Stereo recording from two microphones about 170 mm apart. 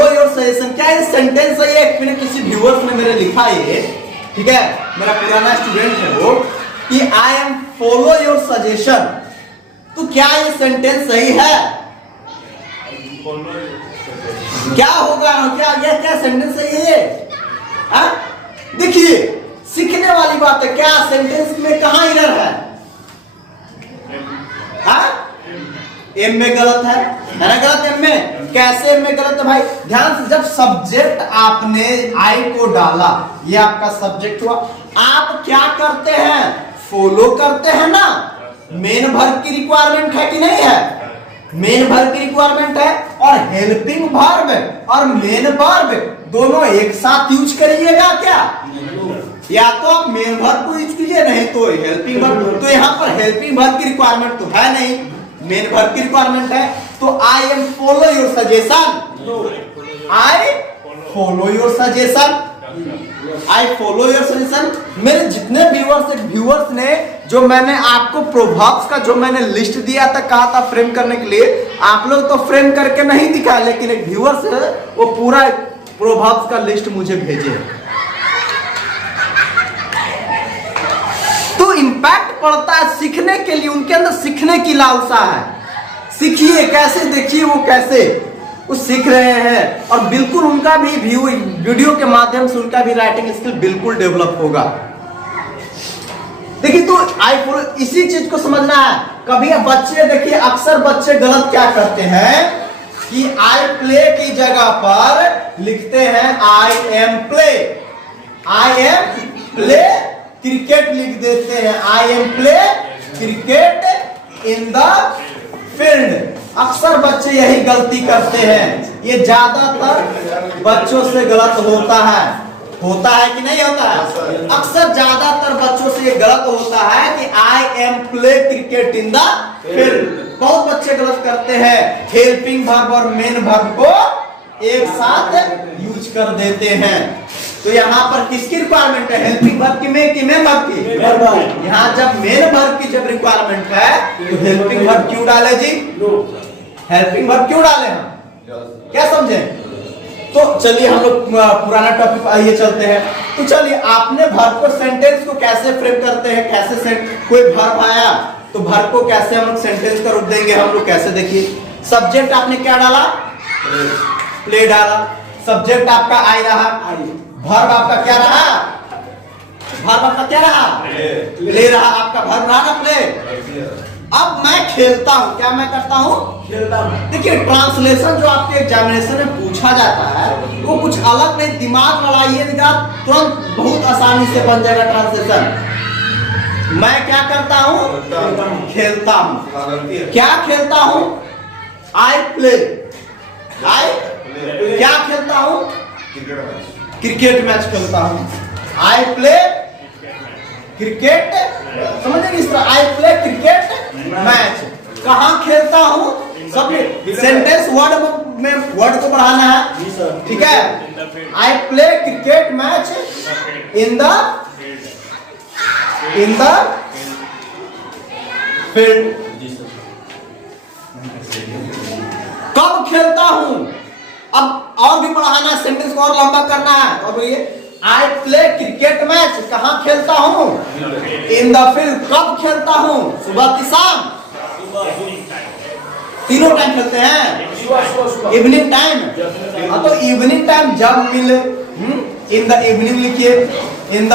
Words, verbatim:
Your suggestion क्या है? Sentence है ये, एक्चुअली किसी व्यूअर्स ने मेरे लिखा है, ठीक है, मेरा पुराना स्टूडेंट है वो, कि I am follow your suggestion. तो क्या ये सेंटेंस सही है? क्या होगा, क्या क्या क्या सेंटेंस सही है ये? देखिए सीखने वाली बात है, क्या सेंटेंस में कहां एरर है? हाँ? एम में गलत है, है ना? गलत एम में, कैसे एम में गलत है भाई? ध्यान से, जब सब्जेक्ट आपने आई को डाला, ये आपका सब्जेक्ट हुआ, आप क्या करते हैं? फॉलो करते हैं ना। मेन वर्ब की रिक्वायरमेंट है कि नहीं है? मेन वर्ब की रिक्वायरमेंट है, और हेल्पिंग वर्ब और मेन वर्ब दोनों एक साथ यूज करिएगा क्या? या तो आप मेन वर्ब को यूज कीजिए, नहीं तो हेल्पिंग वर्ब। तो यहाँ पर हेल्पिंग वर्ब की रिक्वायरमेंट तो है नहीं, मेन वर्ब की रिक्वायरमेंट है। तो I am follow your suggestion, I follow your suggestion, I follow your suggestion. मेरे जितने व्यूअर्स व्यूअर्स ने, जो मैंने आपको प्रोवर्ब्स का जो मैंने लिस्ट दिया था, कहा था फ्रेम करने के लिए, आप लोग तो फ्रेम करके नहीं दिखाया, लेकिन एक व्यूअर्स वो पूरा प्रोवर्ब्स का लिस्ट मुझे भेजे। तो इंपैक्ट पड़ता है सीखने के लिए, उनके अंदर सीखने की लालसा है। सीखिए कैसे, देखिए वो कैसे वो सीख रहे हैं, और बिल्कुल उनका भी व्यू वीडियो के माध्यम से उनका भी राइटिंग स्किल बिल्कुल डेवलप होगा। देखिए, तो आई फॉलो, इसी चीज को समझना है। कभी बच्चे देखिए, अक्सर बच्चे गलत क्या करते हैं कि आई प्ले की जगह पर लिखते हैं I am play, I am play cricket लिख देते हैं, I am play cricket in the field. अक्सर बच्चे यही गलती करते हैं, ये ज्यादातर बच्चों से गलत होता है। होता है कि नहीं होता है? अक्सर ज्यादातर बच्चों से ये गलत होता है कि I am play cricket in the field. बहुत बच्चे गलत करते हैं, हेल्पिंग वर्ब और मेन वर्ब को एक साथ यूज कर देते हैं। तो यहाँ पर किसकी रिक्वायरमेंट है? हेल्पिंग वर्ब की, में की मेन वर्ब की? यहाँ जब मेन वर्ब की जब रिक्वायरमेंट है तो हेल्पिंग वर्ब क्यों डाले जी? हेल्पिंग वर्ब क्यों डाले हम? क्या समझे? तो चलिए हम लोग पुराना टॉपिक आइए चलते हैं। तो चलिए, आपने वर्ब को, सेंटेंस को कैसे फ्रेम करते हैं, कैसे सेंट, कोई वर्ब आया तो वर्ब को कैसे हम लोग सेंटेंस का रूप देंगे हम लोग, कैसे? देखिए, सब्जेक्ट आपने क्या डाला? प्ले डाला, सब्जेक्ट आपका आई रहा, वर्ब आपका क्या रहा? वर्ब आपका क्या रहा? प्ले रहा, आपका वर्ब रहा ना प्ले। अब मैं खेलता हूं, क्या मैं करता हूं? खेलता हूं। देखिए, ट्रांसलेशन जो आपके एग्जामिनेशन में पूछा जाता है वो कुछ अलग नहीं, दिमाग लड़ाइएगा तुरंत बहुत आसानी से बन जाएगा ट्रांसलेशन। मैं क्या करता हूं? खेलता हूं। क्या खेलता हूं? आई प्ले, आई क्या खेलता हूं? क्रिकेट मैच खेलता हूं। आई प्ले क्रिकेट, समझे इस तरह, आई प्ले क्रिकेट मैच। कहां खेलता हूं? सब सेंटेंस वर्ड में वर्ड को बढ़ाना है, ठीक है? I play cricket match in the in the field. कब खेलता हूं? अब और भी बढ़ाना, सेंटेंस को और लंबा करना है। अब ये आई प्ले क्रिकेट मैच, कहां खेलता हूं? In the field. कब खेलता हूं? सुबह की शाम? तीनों टाइम खेलते हैं, इवनिंग टाइम। हाँ, तो इवनिंग टाइम जब मिले, इन द इवनिंग लिखिए, इन द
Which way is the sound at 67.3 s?
Centre (ahead or behind).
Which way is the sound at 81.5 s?
5° right (ahead or behind).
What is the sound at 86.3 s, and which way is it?
Speech, 15° right (ahead or behind).